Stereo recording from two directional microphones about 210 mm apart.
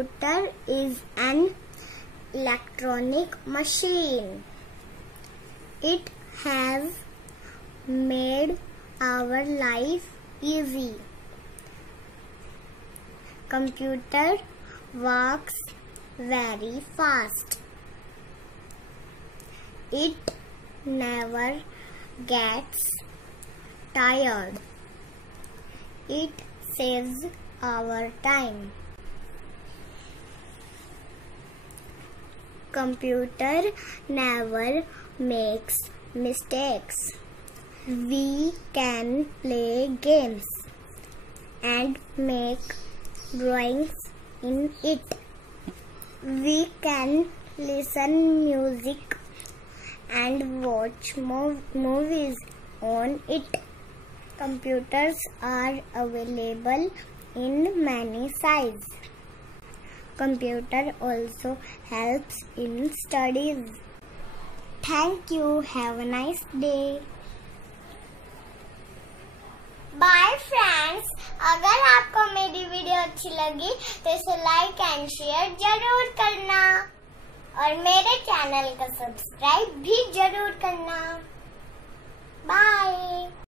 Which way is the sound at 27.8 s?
20° left (ahead or behind).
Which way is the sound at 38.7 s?
5° left (ahead or behind).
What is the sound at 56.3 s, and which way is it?
A child's voice, 10° left (ahead or behind).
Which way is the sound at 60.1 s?
Centre (ahead or behind).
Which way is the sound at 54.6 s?
10° left (ahead or behind).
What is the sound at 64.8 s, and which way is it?
A child's voice, centre (ahead or behind).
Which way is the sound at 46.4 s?
10° left (ahead or behind).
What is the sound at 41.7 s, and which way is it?
Speech, 10° left (ahead or behind).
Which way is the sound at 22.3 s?
20° left (ahead or behind).